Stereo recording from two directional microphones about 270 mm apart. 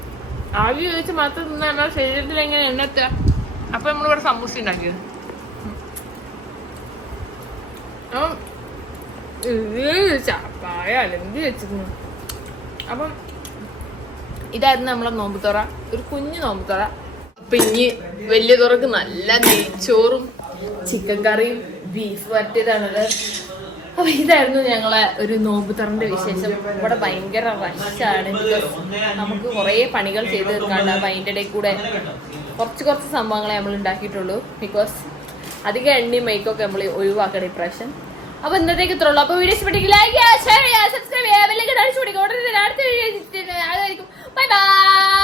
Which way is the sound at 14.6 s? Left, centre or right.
Centre.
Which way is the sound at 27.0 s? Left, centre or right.
Centre.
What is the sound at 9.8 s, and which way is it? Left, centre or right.
Speech, centre.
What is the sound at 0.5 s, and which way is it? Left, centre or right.
A woman's voice, centre.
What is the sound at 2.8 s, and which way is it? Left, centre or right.
Speech, right.